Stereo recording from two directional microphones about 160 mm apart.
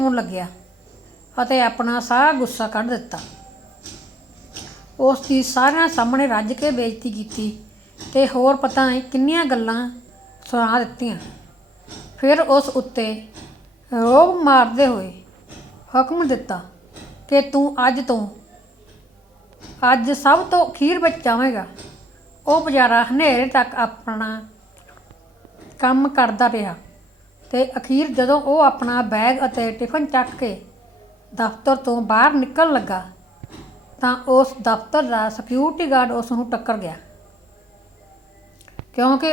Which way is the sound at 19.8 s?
15° left (ahead or behind).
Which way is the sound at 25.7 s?
20° left (ahead or behind).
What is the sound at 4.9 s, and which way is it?
A woman's voice, 15° left (ahead or behind).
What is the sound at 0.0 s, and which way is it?
A woman's voice, 15° left (ahead or behind).